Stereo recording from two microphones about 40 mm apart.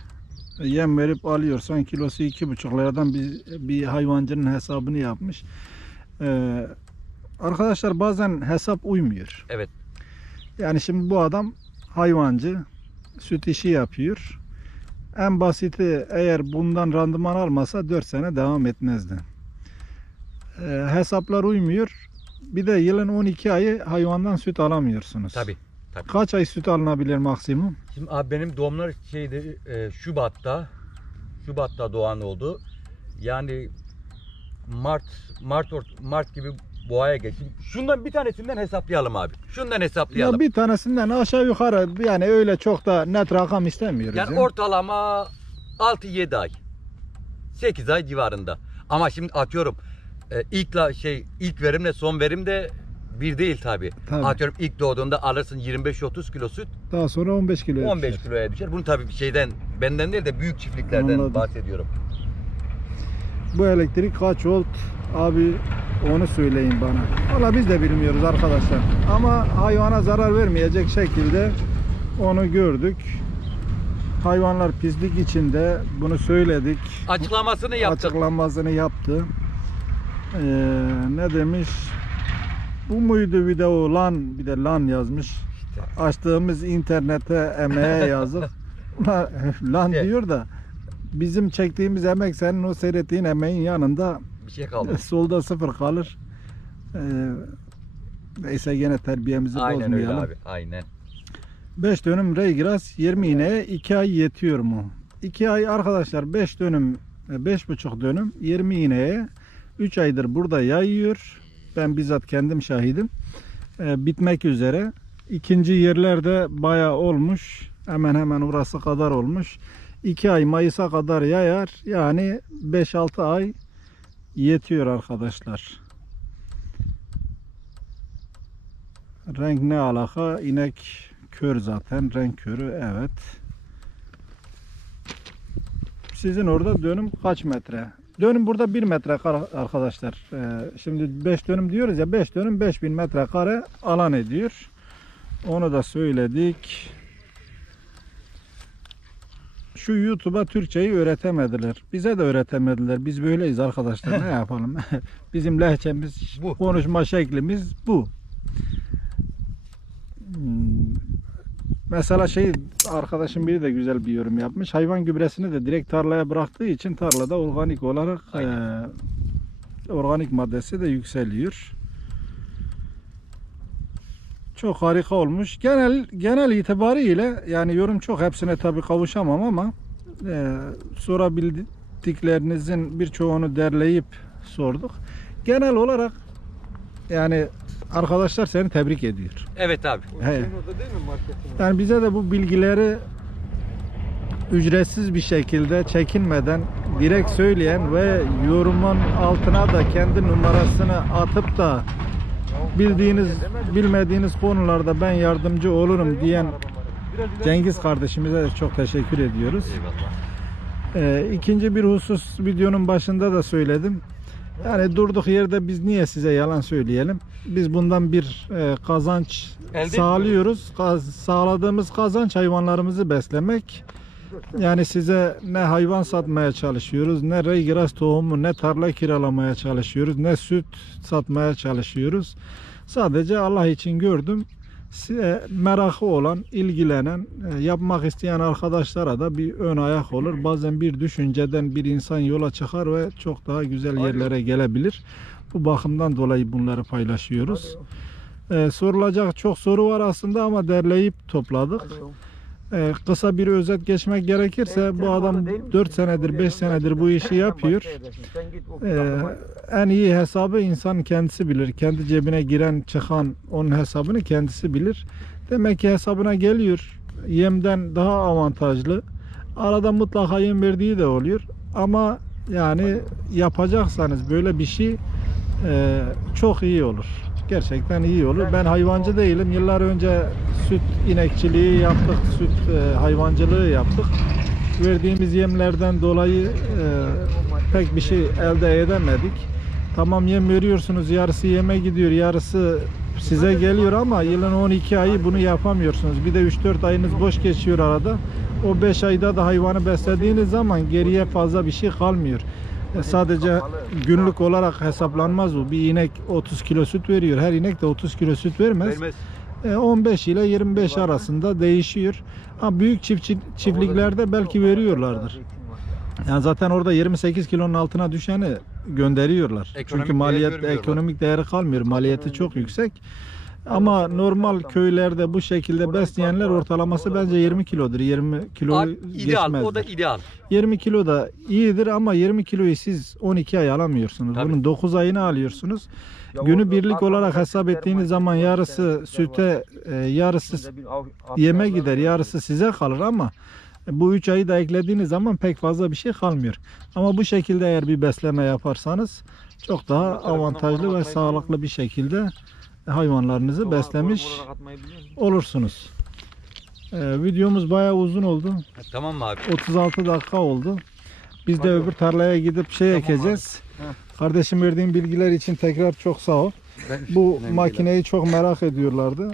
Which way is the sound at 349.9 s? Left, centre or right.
Left.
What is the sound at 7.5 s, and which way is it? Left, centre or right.
A man's voice, centre.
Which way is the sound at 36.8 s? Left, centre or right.
Centre.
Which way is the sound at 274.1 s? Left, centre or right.
Left.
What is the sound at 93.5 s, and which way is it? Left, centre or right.
Speech, left.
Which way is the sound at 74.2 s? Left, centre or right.
Left.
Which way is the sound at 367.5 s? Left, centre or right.
Left.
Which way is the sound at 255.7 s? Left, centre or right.
Left.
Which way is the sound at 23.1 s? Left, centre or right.
Centre.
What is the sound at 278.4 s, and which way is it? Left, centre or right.
Speech, left.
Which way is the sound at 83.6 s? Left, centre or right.
Right.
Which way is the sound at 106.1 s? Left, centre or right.
Centre.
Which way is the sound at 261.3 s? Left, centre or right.
Left.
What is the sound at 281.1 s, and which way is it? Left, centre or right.
Speech, left.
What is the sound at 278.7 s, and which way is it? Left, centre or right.
Speech, left.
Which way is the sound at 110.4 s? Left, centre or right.
Left.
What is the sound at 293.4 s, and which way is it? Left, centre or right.
Speech, left.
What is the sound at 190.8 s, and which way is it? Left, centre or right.
Speech, left.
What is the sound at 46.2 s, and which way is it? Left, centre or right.
Speech, centre.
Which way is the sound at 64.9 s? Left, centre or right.
Left.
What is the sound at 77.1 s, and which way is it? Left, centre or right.
Speech, left.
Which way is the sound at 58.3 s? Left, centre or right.
Centre.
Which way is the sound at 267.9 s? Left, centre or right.
Left.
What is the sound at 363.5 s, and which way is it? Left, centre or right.
Speech, left.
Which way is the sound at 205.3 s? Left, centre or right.
Left.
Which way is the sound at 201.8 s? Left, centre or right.
Left.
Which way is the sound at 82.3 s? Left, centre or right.
Left.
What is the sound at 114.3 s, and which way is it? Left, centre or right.
Speech, left.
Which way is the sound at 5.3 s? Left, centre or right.
Centre.